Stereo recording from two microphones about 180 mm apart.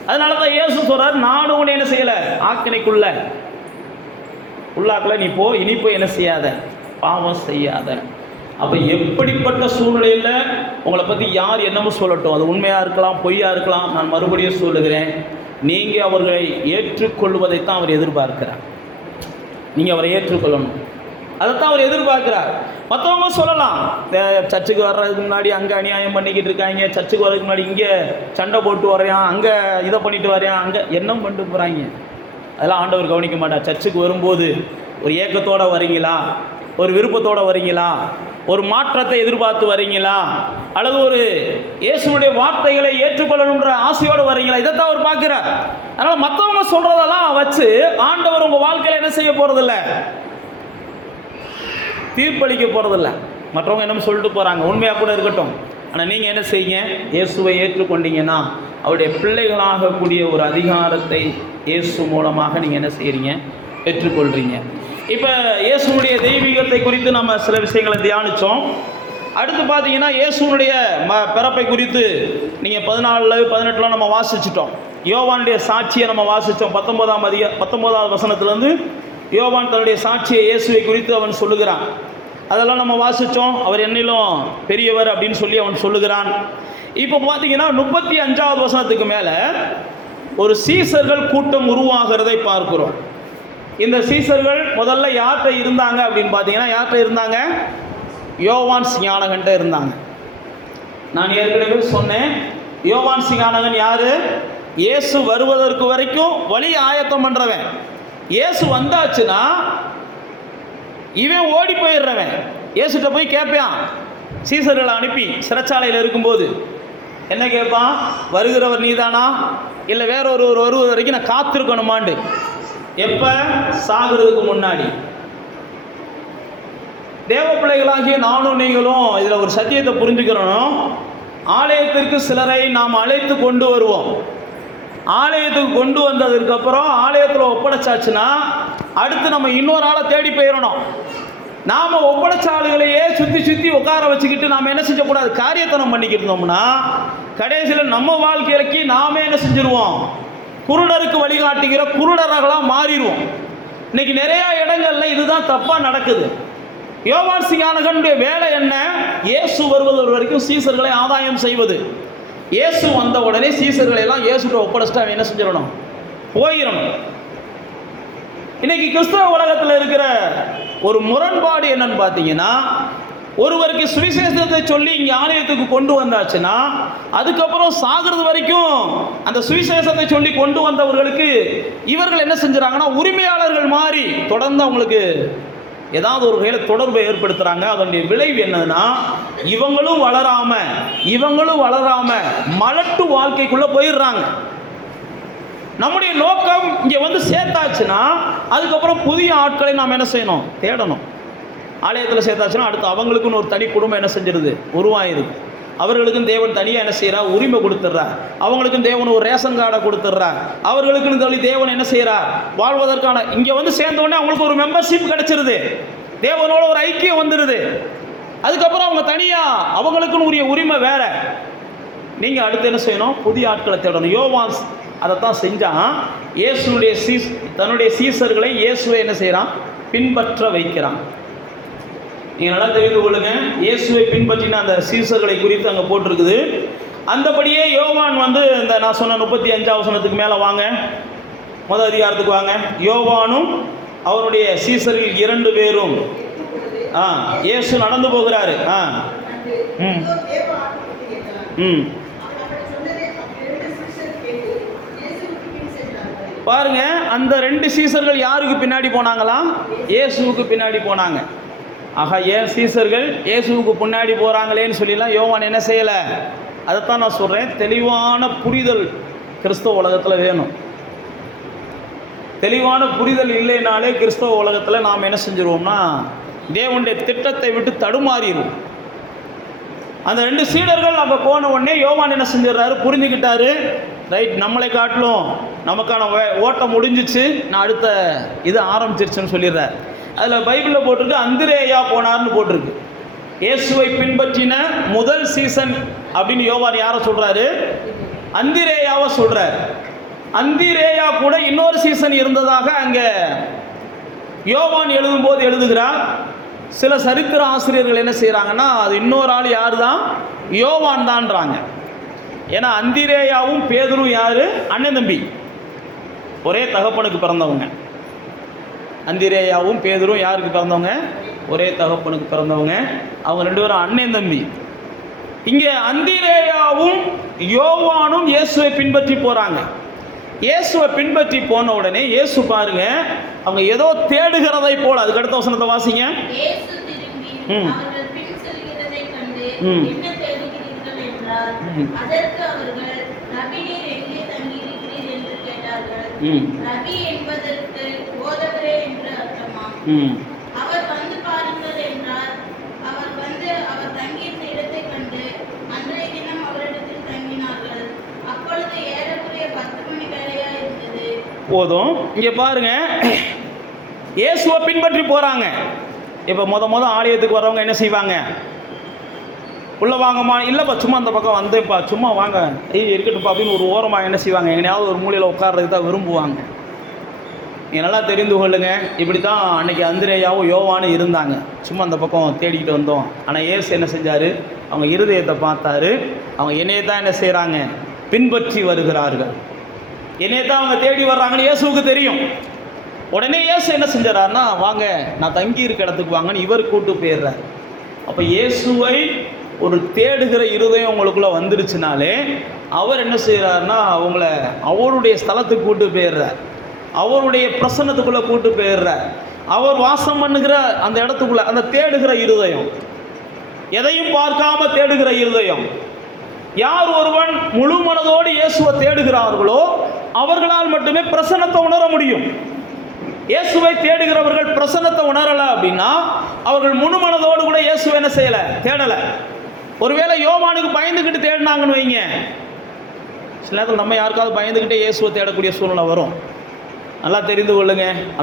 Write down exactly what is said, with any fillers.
அதனால தான் இயேசு சொல்றார், நானும் உன்னை என்ன செய்யல, ஆக்கினைக்குள்ள உள்ளாக்கல, நீ போ, இனி போய் என்ன செய்யாத, பாவம் செய்யாத. அப்போ எப்படிப்பட்ட சூழ்நிலையில் உங்களை பற்றி யார் என்னமோ சொல்லட்டும், அது உண்மையாக இருக்கலாம், பொய்யா இருக்கலாம், நான் மறுபடியும் சொல்லுகிறேன், நீங்கள் அவர்களை ஏற்றுக்கொள்வதைத்தான் அவர் எதிர்பார்க்கிறார். நீங்கள் அவரை ஏற்றுக்கொள்ளணும், அதைத்தான் அவர் எதிர்பார்க்கிறார். மற்றவங்க சொல்லலாம், சர்ச்சுக்கு வர்றதுக்கு முன்னாடி அங்கே அநியாயம் பண்ணிக்கிட்டு இருக்காங்க, சர்ச்சுக்கு வர்றதுக்கு முன்னாடி இங்கே சண்டை போட்டு வரையான், அங்கே இதை பண்ணிட்டு வரையான், அங்கே என்ன பண்ணிட்டு போகிறாங்க, அதெல்லாம் ஆண்டவர் கவனிக்க மாட்டார். சர்ச்சுக்கு வரும்போது ஒரு ஏக்கத்தோடு வரீங்களா, ஒரு விருப்பத்தோடு வரீங்களா, ஒரு மாற்றத்தை எதிர்பார்த்து வரீங்களா, அல்லது ஒரு இயேசுனுடைய வார்த்தைகளை ஏற்றுக்கொள்ளணுன்ற ஆசையோடு வரீங்களா, இதைத்தான் அவர் பார்க்கிறார். அதனால் மற்றவங்க சொல்கிறதெல்லாம் வச்சு ஆண்டவர் உங்கள் வாழ்க்கையில் என்ன செய்ய போகிறதில்ல, தீர்ப்பளிக்க போகிறதில்ல. மற்றவங்க என்ன சொல்லிட்டு போகிறாங்க, உண்மையாக கூட இருக்கட்டும், ஆனால் நீங்கள் என்ன செய்யுங்க, இயேசுவை ஏற்றுக்கொண்டீங்கன்னா அவருடைய பிள்ளைகளாகக்கூடிய ஒரு அதிகாரத்தை இயேசு மூலமாக நீங்கள் என்ன செய்கிறீங்க, பெற்றுக்கொள்கிறீங்க. இப்போ இயேசுனுடைய தெய்வீகத்தை குறித்து நம்ம சில விஷயங்களை தியானித்தோம். அடுத்து பார்த்தீங்கன்னா இயேசுனுடைய ம பிறப்பை குறித்து நீங்கள் பதினாலில் பதினெட்டில் நம்ம வாசிச்சிட்டோம். யோவானுடைய சாட்சியை நம்ம வாசித்தோம். பத்தொன்பதாம் அதிக பத்தொன்பதாவது வசனத்துலேருந்து யோவான் தன்னுடைய சாட்சியை இயேசுவை குறித்து அவன் சொல்லுகிறான். அதெல்லாம் நம்ம வாசித்தோம். அவர் என்னிலும் பெரியவர் அப்படின்னு சொல்லி அவன் சொல்லுகிறான். இப்போ பார்த்தீங்கன்னா முப்பத்தி அஞ்சாவது வசனத்துக்கு மேலே ஒரு சீசர்கள் கூட்டம் உருவாகிறதை பார்க்கிறோம். இந்த சீசர்கள் முதல்ல யார்கிட்ட இருந்தாங்க அப்படின்னு பார்த்தீங்கன்னா, யார்கிட்ட இருந்தாங்க, யோவான் ஸ்நானகன்ட்ட இருந்தாங்க. நான் ஏற்கனவே சொன்னேன், யோவான் ஸ்நானகன் யார், இயேசு வருவதற்கு வரைக்கும் வழி ஆயத்தம் பண்ணுறவன். இயேசு வந்தாச்சுன்னா இவன் ஓடி போயிடுறவன். இயேசுகிட்ட போய் கேட்பான், சீசர்களை அனுப்பி சிறைச்சாலையில் இருக்கும்போது என்ன கேட்பான், வருகிறவர் நீதானா, இல்லை வேற ஒரு ஒரு வருவது வரைக்கும் நான் காத்திருக்கணுமாண்டு. எப்போ, சாகிறதுக்கு முன்னாடி. தேவ பிள்ளைகளாகிய நானும் நீங்களும் இதில் ஒரு சத்தியத்தை புரிஞ்சுக்கிறோம். ஆலயத்திற்கு சிலரை நாம் அழைத்து கொண்டு வருவோம். ஆலயத்துக்கு கொண்டு வந்ததுக்கப்புறம் ஆலயத்தில் ஒப்படைச்சாச்சுன்னா அடுத்து நம்ம இன்னொரு ஆளை தேடி போயிடணும். நாம் ஒப்படைச்ச ஆளுகளையே சுற்றி சுற்றி உட்கார வச்சுக்கிட்டு நாம் என்ன செஞ்சக்கூடாது, காரியத்தை நம்ம பண்ணிக்கிட்டு இருந்தோம்னா கடைசியில் நம்ம வாழ்க்கைக்கு நாமே என்ன செஞ்சிருவோம், குருடருக்கு வழிகாட்டுகிற குருடர்களாக மாறிடுவோம். இன்னைக்கு நிறையா இடங்கள்ல இதுதான் தப்பாக நடக்குது. யோவான் ஸ்நானகனுடைய வேலை என்ன, இயேசு வருவது வரைக்கும் சீசர்களை ஆதாயம் செய்வது. இயேசு வந்த உடனே சீசர்களை எல்லாம் இயேசுகிட்ட ஒப்படைச்சிட்டு அவன் என்ன செஞ்சிடணும், போயிடணும். இன்னைக்கு கிறிஸ்தவ உலகத்தில் இருக்கிற ஒரு முரண்பாடு என்னன்னு பார்த்தீங்கன்னா, ஒருவருக்கு சுவிசேஷத்தை சொல்லி இங்கே ஆலயத்துக்கு கொண்டு வந்தாச்சுன்னா அதுக்கப்புறம் சாகிறது வரைக்கும் அந்த சுவிசேஷத்தை சொல்லி கொண்டு வந்தவர்களுக்கு இவர்கள் என்ன செஞ்சுறாங்கன்னா, உரிமையாளர்கள் மாறி தொடர்ந்து அவங்களுக்கு ஏதாவது ஒரு வகையில் தொடர்பை ஏற்படுத்துகிறாங்க. அதனுடைய விளைவு என்னன்னா, இவங்களும் வளராம இவங்களும் வளராம மலட்டு வாழ்க்கைக்குள்ளே போயிடுறாங்க. நம்முடைய நோக்கம் இங்கே வந்து சேர்த்தாச்சுன்னா அதுக்கப்புறம் புதிய ஆட்களை நாம் என்ன செய்யணும், தேடணும். ஆலயத்தில் சேர்த்தாச்சுன்னா அடுத்து அவங்களுக்குன்னு ஒரு தனி குடும்பம் என்ன செஞ்சிருது, உருவாயிருது. அவர்களுக்கும் தேவன் தனியாக என்ன செய்கிறார், உரிமை கொடுத்துட்றார். அவங்களுக்கும் தேவன் ஒரு ரேஷன் கார்டை கொடுத்துட்றார். அவர்களுக்குன்னு சொல்லி தேவன் என்ன செய்கிறார், வாழ்வதற்கான இங்கே வந்து சேர்ந்தோடனே அவங்களுக்கு ஒரு மெம்பர்ஷிப் கிடைச்சிருது, தேவனோட ஒரு ஐக்கியம் வந்துடுது. அதுக்கப்புறம் அவங்க தனியாக அவங்களுக்குன்னு உரிய உரிமை வேற. நீங்கள் அடுத்து என்ன செய்யணும், புதிய ஆட்களை தேடணும். யோவான் அதைத்தான் செஞ்சான். இயேசுடைய சீஸ் தன்னுடைய சீசர்களை இயேசுவை என்ன செய்கிறான், பின்பற்ற வைக்கிறான். நீங்கள் நல்லா தெரிந்து கொள்ளுங்க. இயேசுவை பின்பற்றின அந்த சீசர்களை குறித்து அங்கே போட்டிருக்குது. அந்தபடியே யோவான் வந்து இந்த நான் சொன்ன முப்பத்தி அஞ்சாம் வசனத்துக்கு மேலே வாங்க, முதல் அதிகாரத்துக்கு வாங்க. யோவானும் அவருடைய சீசரில் இரண்டு பேரும் ஆ இயேசு நடந்து போகிறாரு. ஆ ம் ம் பாருங்க, அந்த ரெண்டு சீசர்கள் யாருக்கு பின்னாடி போனாங்களா? இயேசுவுக்கு பின்னாடி போனாங்க. ஆக ஏன் சீசர்கள் இயேசுவுக்கு பின்னாடி போகிறாங்களேன்னு சொல்லிலாம் யோவான் என்ன செய்யலை. அதைத்தான் நான் சொல்கிறேன். தெளிவான புரிதல் கிறிஸ்தவ உலகத்தில் வேணும். தெளிவான புரிதல் இல்லைனாலே கிறிஸ்தவ உலகத்தில் நாம் என்ன செஞ்சிருவோம்னா தேவனுடைய திட்டத்தை விட்டு தடுமாறிடுவோம். அந்த ரெண்டு சீடர்கள் அங்கே போன உடனே யோவான் என்ன செஞ்சிடறாரு, புரிஞ்சுக்கிட்டாரு. ரைட், நம்மளை காட்டிலும் நமக்கான ஓட்டம் முடிஞ்சிச்சு, நான் அடுத்த இது ஆரம்பிச்சிருச்சுன்னு சொல்லிடுறாரு. அதில் பைபிளில் போட்டிருக்கு அந்திரேயா போனார்னு போட்டிருக்கு. இயேசுவை பின்பற்றின முதல் சீசன் அப்படின்னு யோவான் யாரை சொல்கிறாரு? அந்திரேயாவை சொல்கிறார். அந்திரேயா கூட இன்னொரு சீசன் இருந்ததாக அங்கே யோவான் எழுதும்போது எழுதுகிறார். சில சரித்திர ஆசிரியர்கள் என்ன செய்கிறாங்கன்னா அது இன்னொரு ஆள் யார் தான், யோவான் தான்றாங்க. ஏன்னா அந்திரேயாவும் பேதுரும் யார்? அண்ணன் தம்பி, ஒரே தகப்பனுக்கு பிறந்தவங்க. அந்திரேயாவும் பேதுரும் யாருக்கு பிறந்தவங்க? ஒரே தகப்பனுக்கு பிறந்தவங்க. அவங்க ரெண்டு பேரும் அண்ணன் தம்பி. இங்கே அந்திரேயாவும் யோவானும் இயேசுவை பின்பற்றி போகிறாங்க. இயேசுவை பின்பற்றி போன உடனே இயேசு பாருங்க அவங்க ஏதோ தேடுகிறதை போல, அதுக்கு அடுத்த வசனத்தை வாசிங்க. ம் ம் ம் அவர் வந்து பாருங்கள் என்றார். அவர் வந்து அவர் தங்கியிருந்த இடத்தை கண்டு அன்றைய தினம் அவரிடத்தில் தங்கினார்கள். அப்பொழுது ஏறக்குறைய பத்து மணி வேலையா இருந்தது. போதும். இங்கே பாருங்க, இயேசுவை பின்பற்றி போறாங்க. இப்போ முத முத ஆலயத்துக்கு வரவங்க என்ன செய்வாங்க? உள்ள வாங்கம்மா, இல்லைப்பா சும்மா அந்த பக்கம் வந்தேப்பா, சும்மா வாங்க, ஐயோ இருக்கட்டும்ப்பா அப்படின்னு ஒரு ஓரமாக என்ன செய்வாங்க? எங்கேயாவது ஒரு மூலையில் உட்கார்றதுக்கு தான் விரும்புவாங்க. நீங்கள் நல்லா தெரிந்து கொள்ளுங்க. இப்படி தான் அன்றைக்கி அந்திரேயாவும் யோவானும் இருந்தாங்க. சும்மா அந்த பக்கம் தேடிக்கிட்டு வந்தோம். ஆனால் இயேசு என்ன செஞ்சார்? அவங்க இருதயத்தை பார்த்தாரு. அவங்க என்னையை தான் என்ன செய்கிறாங்க? பின்பற்றி வருகிறார்கள். என்னையை தான் அவங்க தேடி வர்றாங்கன்னு இயேசுவுக்கு தெரியும். உடனே இயேசு என்ன செஞ்சாரான்னா, வாங்க நான் தங்கி இருக்க இடத்துக்கு வாங்கன்னு இவர் கூட்டு போயிடுறார். அப்போ இயேசுவை ஒரு தேடுகிற இருதயம் உங்களுக்குள்ளே வந்துருச்சுனாலே அவர் என்ன செய்கிறாருன்னா அவங்கள அவருடைய ஸ்தலத்துக்கு கூட்டு போயிடுறார். அவருடைய பிரசன்னத்துக்குள்ளே கூட்டு போயிடுறார். அவர் வாசம் பண்ணுகிற அந்த இடத்துக்குள்ளே அந்த தேடுகிற இருதயம், எதையும் பார்க்காம தேடுகிற இருதயம். யார் ஒருவன் முழு மனதோடு இயேசுவை தேடுகிறார்களோ அவர்களால் மட்டுமே பிரசன்னத்தை உணர முடியும். இயேசுவை தேடுகிறவர்கள் பிரசன்னத்தை உணரலை அப்படின்னா அவர்கள் முழு மனதோடு கூட இயேசுவை என்ன செய்யலை? தேடலை. ஒருவேளை யோவானுக்கு பயந்துக்கிட்டு தேடினாங்கன்னு வைங்க, சில நேரத்தில் நம்ம யாருக்காவது பயந்துக்கிட்டே இயேசுவை தேடக்கூடிய சூழ்நிலை வரும். நல்லா தெரிந்து கொள்ளுங்க.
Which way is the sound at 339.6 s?
15° right (ahead or behind).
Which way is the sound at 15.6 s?
20° right (ahead or behind).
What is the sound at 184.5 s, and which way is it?
A man's voice, 15° right (ahead or behind).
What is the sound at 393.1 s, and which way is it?
A man's voice, 15° right (ahead or behind).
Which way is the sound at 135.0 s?
10° right (ahead or behind).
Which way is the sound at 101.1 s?
20° right (ahead or behind).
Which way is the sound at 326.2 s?
25° right (ahead or behind).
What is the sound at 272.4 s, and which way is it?
A man's voice, 20° right (ahead or behind).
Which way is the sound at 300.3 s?
15° right (ahead or behind).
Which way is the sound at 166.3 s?
15° right (ahead or behind).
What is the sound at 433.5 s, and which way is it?
A man's voice, 15° right (ahead or behind).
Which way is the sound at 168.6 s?
15° right (ahead or behind).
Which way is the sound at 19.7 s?
10° right (ahead or behind).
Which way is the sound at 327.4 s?
15° right (ahead or behind).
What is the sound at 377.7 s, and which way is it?
A man's voice, 15° right (ahead or behind).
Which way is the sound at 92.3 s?
20° right (ahead or behind).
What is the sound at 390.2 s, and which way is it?
A man's voice, 15° right (ahead or behind).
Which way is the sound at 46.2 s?
15° right (ahead or behind).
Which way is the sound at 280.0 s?
15° right (ahead or behind).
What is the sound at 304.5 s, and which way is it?
A man's voice, 15° right (ahead or behind).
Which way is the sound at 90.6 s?
10° right (ahead or behind).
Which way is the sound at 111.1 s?
20° right (ahead or behind).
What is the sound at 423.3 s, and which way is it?
A man's voice, 10° right (ahead or behind).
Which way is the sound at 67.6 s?
5° right (ahead or behind).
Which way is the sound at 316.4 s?
15° right (ahead or behind).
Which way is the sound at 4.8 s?
20° right (ahead or behind).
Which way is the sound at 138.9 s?
15° right (ahead or behind).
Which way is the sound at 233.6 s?
20° right (ahead or behind).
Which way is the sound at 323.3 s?
15° right (ahead or behind).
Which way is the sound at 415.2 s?
15° right (ahead or behind).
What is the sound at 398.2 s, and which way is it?
A man's voice, 15° right (ahead or behind).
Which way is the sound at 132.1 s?
15° right (ahead or behind).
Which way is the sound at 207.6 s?
15° right (ahead or behind).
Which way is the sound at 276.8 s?
15° right (ahead or behind).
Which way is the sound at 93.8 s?
15° right (ahead or behind).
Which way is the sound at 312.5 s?
10° right (ahead or behind).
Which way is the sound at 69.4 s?
15° right (ahead or behind).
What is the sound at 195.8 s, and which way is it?
A man's voice, 15° right (ahead or behind).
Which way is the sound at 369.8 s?
15° right (ahead or behind).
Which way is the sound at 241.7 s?
20° right (ahead or behind).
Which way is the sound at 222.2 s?
15° right (ahead or behind).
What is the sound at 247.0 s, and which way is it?
A man's voice, 20° right (ahead or behind).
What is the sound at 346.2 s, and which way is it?
Speech, 15° right (ahead or behind).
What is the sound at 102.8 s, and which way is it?
A man's voice, 20° right (ahead or behind).